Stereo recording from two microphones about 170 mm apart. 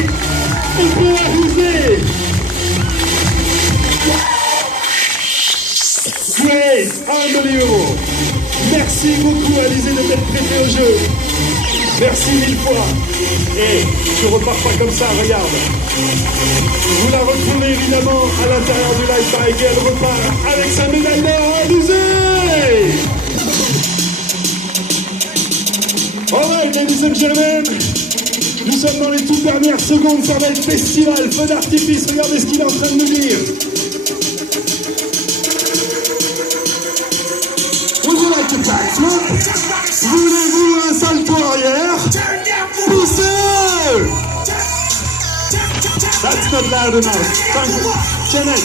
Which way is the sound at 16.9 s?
50° right (ahead or behind).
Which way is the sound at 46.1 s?
20° right (ahead or behind).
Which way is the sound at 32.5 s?
45° right (ahead or behind).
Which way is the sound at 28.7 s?
45° right (ahead or behind).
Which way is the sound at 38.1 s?
30° right (ahead or behind).